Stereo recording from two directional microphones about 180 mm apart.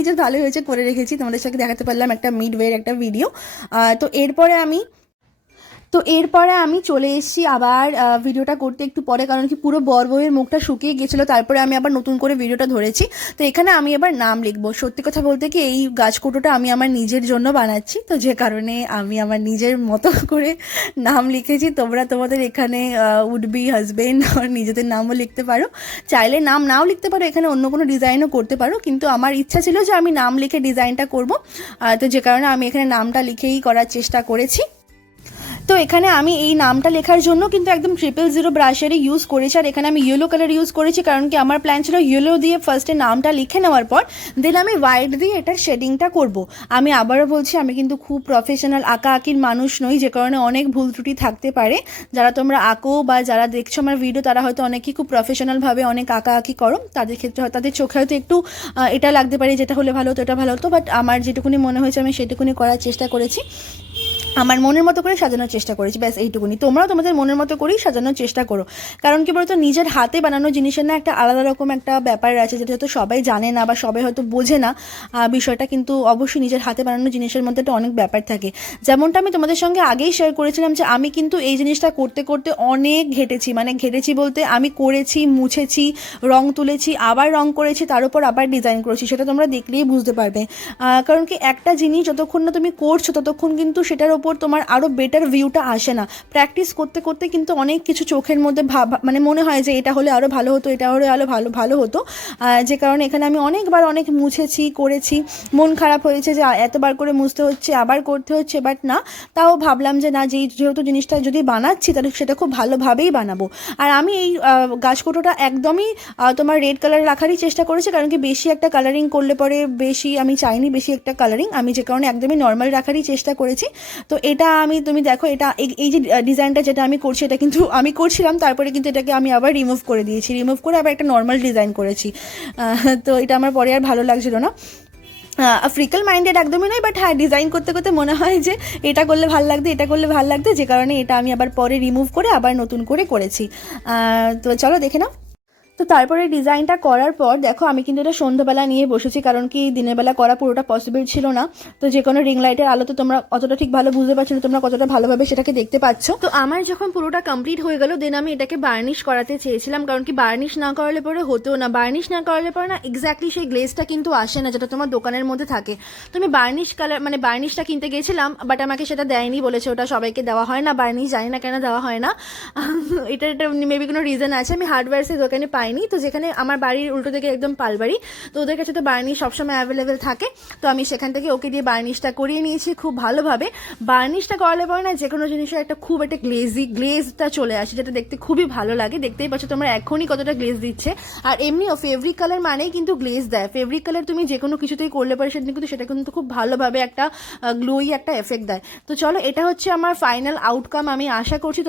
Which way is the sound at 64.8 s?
15° left (ahead or behind).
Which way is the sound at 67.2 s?
Centre (ahead or behind).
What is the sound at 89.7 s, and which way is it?
Speech, 20° left (ahead or behind).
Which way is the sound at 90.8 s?
5° left (ahead or behind).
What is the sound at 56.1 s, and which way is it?
A woman's voice, 20° left (ahead or behind).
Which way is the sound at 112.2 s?
5° left (ahead or behind).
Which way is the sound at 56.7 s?
5° left (ahead or behind).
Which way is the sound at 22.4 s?
15° left (ahead or behind).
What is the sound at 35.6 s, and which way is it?
A woman's voice, 10° left (ahead or behind).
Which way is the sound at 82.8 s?
10° left (ahead or behind).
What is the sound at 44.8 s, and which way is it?
A woman's voice, 15° left (ahead or behind).